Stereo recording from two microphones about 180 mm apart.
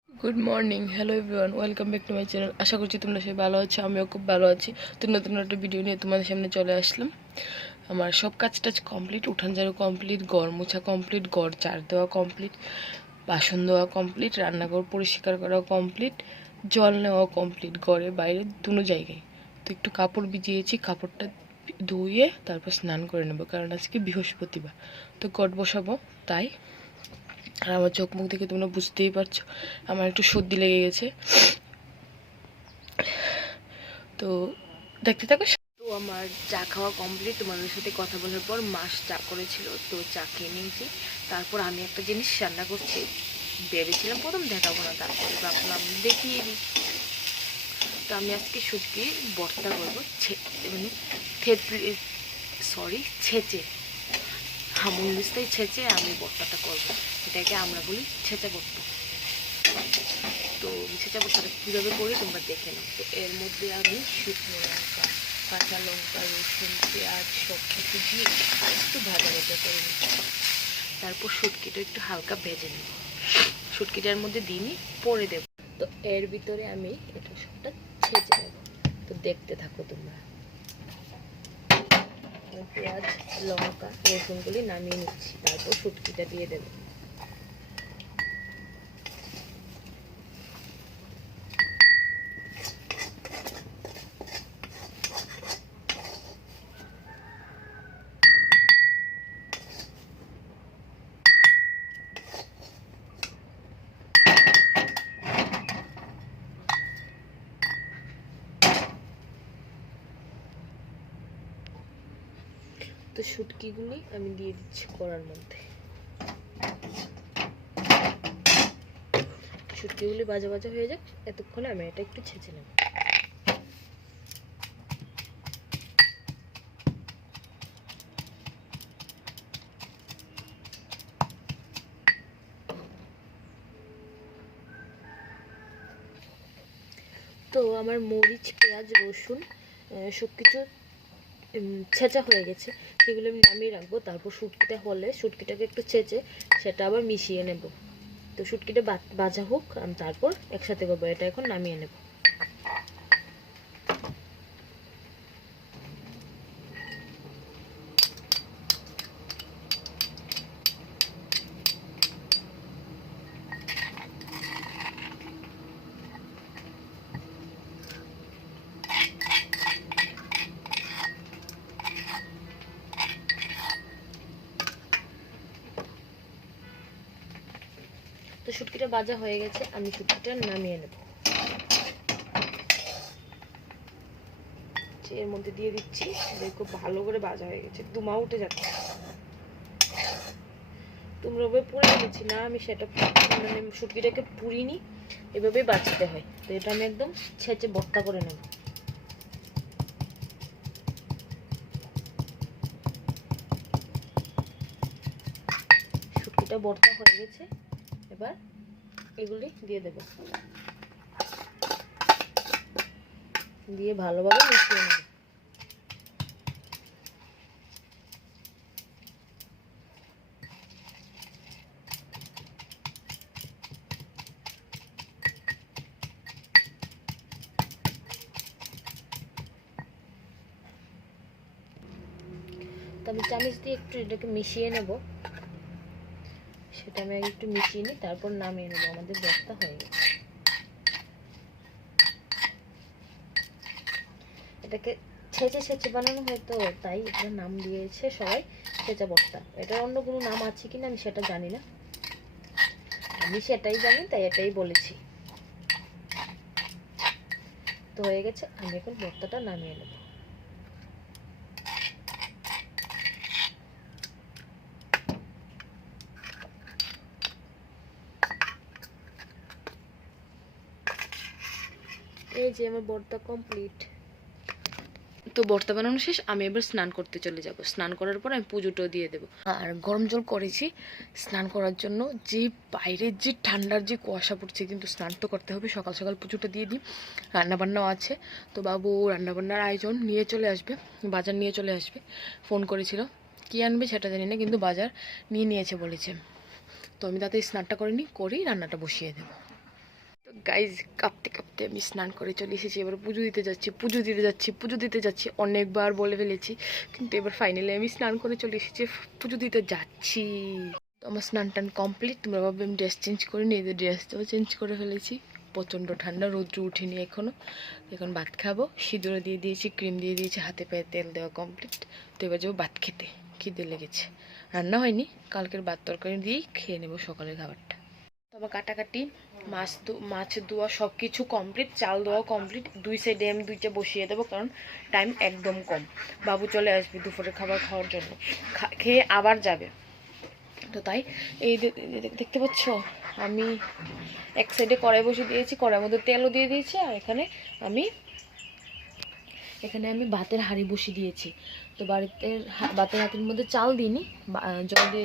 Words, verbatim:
Good morning, hello everyone, welcome back to my channel. আশা করছি তোমরা সবাই ভালো আছো, আমিও খুব ভালো আছি। তো নতুন একটা ভিডিও নিয়ে তোমাদের সামনে চলে আসলাম। আমার সব কাজ টাজ কমপ্লিট, উঠান ঝাড়ু কমপ্লিট, ঘর মোছা কমপ্লিট, ঘর ঝাড় দেওয়া কমপ্লিট, বাসন দেওয়া কমপ্লিট, রান্নাঘর পরিষ্কার করা কমপ্লিট, জল নেওয়া কমপ্লিট, ঘরে বাইরে দুনো জায়গায়। তো একটু কাপড় ভিজিয়েছি, কাপড়টা ধুয়ে তারপর স্নান করে নেবো, কারণ আজকে বৃহস্পতিবার, তো ঘট বসাবো তাই। আর আমার চোখ মুখ দেখে তোমরা বুঝতেই পারছো আমার একটু সর্দি লেগে গেছে। তো দেখতে থাকো। তো আমার চা খাওয়া কমপ্লিট। তোমাদের সাথে কথা বলার পর মাস চা করেছিল, তো চা খেয়ে নিয়েছি। তারপর আমি একটা জিনিস রান্না করছি, ভেবেছিলাম প্রথম দেখাবো না, তারপরে ভাবলাম দেখিয়ে দিই। তো আমি আজকে শুটকি ভর্তা করবো, মানে থেতলি সরি ছেঁচে হামুলিস্তায় ছেঁচে আমি ভর্তাটা করবো। এটাকে আমরা বলি ছেঁচা ভর্তা। তো ছেঁচা ভর্তাটা কীভাবে করি তোমরা দেখে নাও। তো এর মধ্যে আমি শুকনো লঙ্কা, কাঁচা লঙ্কা, রসুন, পেঁয়াজ সব কিছু দিয়ে একটু ভাজা ভাজা করে নিই। তারপর শুটকিটা একটু হালকা ভেজে নেব, শুটকিটার মধ্যে দিয়ে নিই, পরে দেব। তো এর ভিতরে আমি এটা সবটা ছেঁচে নেব। তো দেখতে থাকো তোমরা। পেঁয়াজ, লঙ্কা, রসুনগুলি নামিয়ে নিচ্ছি, তারপর শুটকিটা দিয়ে দেব। তো শুটকিগুলি আমি দিয়ে দিচ্ছি কড়ার মধ্যে। শুটকিগুলি ভাজা ভাজা হয়ে যাক, এতক্ষণে আমি এটা একটু ছেঁচে নেব। তো আমার মরিচ, পেঁয়াজ, রসুন সব কিছু ছেঁচা হয়ে গেছে, সেগুলো আমি নামিয়ে রাখবো। তারপর শুটকিটা হলে শুটকিটাকে একটু ছেঁচে সেটা আবার মিশিয়ে নেব। তো শুটকিটা ভাজা হোক, আমি তারপর একসাথে করবো। এটা এখন নামিয়ে নেব। তো শুটকিটা ভাজা হয়ে গেছে, আমি শুটকিটা নামিয়ে নেব। এর মধ্যে দিয়ে দিচ্ছি। দেখো ভালো করে ভাজা হয়ে গেছে, ধোঁয়া উঠে যাচ্ছে। তোমরা ওভাবে পুড়ে গেছি না, আমি সেটা মানে শুটকিটাকে পুড়িনি, এভাবে বাঁচতে হয়। তো এটা আমি একদম ছেঁচে ভর্তা করে নেব। শুটকিটা ভর্তা হয়ে গেছে, এবার এগুলি দিয়ে দেব, দিয়ে ভালোভাবে মিশিয়ে নেব। আমি চামচ দিয়ে একটু এটাকে মিশিয়ে নেব, সেটা আমি একটু মিশিয়ে নিই, তারপর নামিয়ে নেব। আমাদের ভর্তা হয়ে গেছে। এটাকে ছেঁচে ছেঁচে বানানো হয়, তো তাই এটার নাম দিয়েছে সবাই ছেঁচা ভর্তা। এটার অন্য কোনো নাম আছে কিনা আমি সেটা জানি না, আমি সেটাই জানি তাই এটাই বলেছি। তো হয়ে গেছে, আমি এখন ভর্তাটা নামিয়ে নেব। এই যে আমার ভর্তা কমপ্লিট। তো ভর্তা বানানো শেষ, আমি এবার স্নান করতে চলে যাব। স্নান করার পর আমি পুজোটাও দিয়ে দেবো। আর গরম জল করেছি স্নান করার জন্য। যে বাইরের যে ঠান্ডার যে কুয়াশা পড়ছে, কিন্তু স্নান তো করতে হবে। সকাল সকাল পুজোটা দিয়ে দিই। রান্নাবান্নাও আছে, তো বাবু রান্নাবান্নার আয়োজন নিয়ে চলে আসবে, বাজার নিয়ে চলে আসবে। ফোন করেছিল, কী আনবে সেটা জানি না, কিন্তু বাজার নিয়ে নিয়েছে বলেছে। তো আমি তাতে স্নানটা করিনি, করেই রান্নাটা বসিয়ে দেবো। তো গাইজ কাঁপতে কাঁপতে আমি স্নান করে চলে এসেছি। এবার পুজো দিতে যাচ্ছি পুজো দিতে যাচ্ছি পুজো দিতে যাচ্ছি অনেকবার বলে ফেলেছি, কিন্তু এবার ফাইনালি আমি স্নান করে চলে এসেছি, পুজো দিতে যাচ্ছি। তো আমার স্নান টান কমপ্লিট। তোমরা ভাবে আমি ড্রেস চেঞ্জ করে নিই, ড্রেসটাও চেঞ্জ করে ফেলেছি। প্রচণ্ড ঠান্ডা, রৌদ্র উঠেনি এখনও। এখন ভাত খাবো। সিঁদুর দিয়ে দিয়েছি, ক্রিম দিয়ে দিয়েছি, হাতে পায়ে তেল দেওয়া কমপ্লিট। তো এবার যাবো ভাত খেতে, খিদে লেগেছে। রান্না হয়নি, কালকের ভাত তরকারি দিয়েই খেয়ে নেবো সকালের খাবারটা। তো আমার কাটাকাটি মাছ মাছ ধোয়া সব কিছু কমপ্লিট, চাল ধোয়া কমপ্লিট। দুই সাইডে আমি দুইটা বসিয়ে দেবো, কারণ টাইম একদম কম। বাবু চলে আসবে দুপুরের খাবার খাওয়ার জন্য, খেয়ে আবার যাবে। তো তাই এই দেখতে পাচ্ছ, আমি এক সাইডে কড়াই বসে দিয়েছি, কড়াইয়ের মধ্যে তেলও দিয়ে দিয়েছি। আর এখানে আমি এখানে আমি ভাতের হাঁড়ি বসিয়ে দিয়েছি। তো বাড়িতে ভাতের হাঁড়ির মধ্যে চাল দিইনি, জল দিয়ে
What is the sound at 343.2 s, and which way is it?
Speech, 25° right (ahead or behind).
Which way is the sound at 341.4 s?
35° right (ahead or behind).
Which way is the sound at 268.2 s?
5° right (ahead or behind).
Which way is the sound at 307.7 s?
15° right (ahead or behind).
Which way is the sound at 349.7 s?
40° right (ahead or behind).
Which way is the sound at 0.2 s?
20° right (ahead or behind).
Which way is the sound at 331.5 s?
10° right (ahead or behind).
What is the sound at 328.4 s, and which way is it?
Speech, 5° left (ahead or behind).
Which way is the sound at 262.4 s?
15° right (ahead or behind).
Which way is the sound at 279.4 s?
25° right (ahead or behind).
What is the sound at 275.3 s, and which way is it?
Speech, centre (ahead or behind).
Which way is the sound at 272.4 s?
20° right (ahead or behind).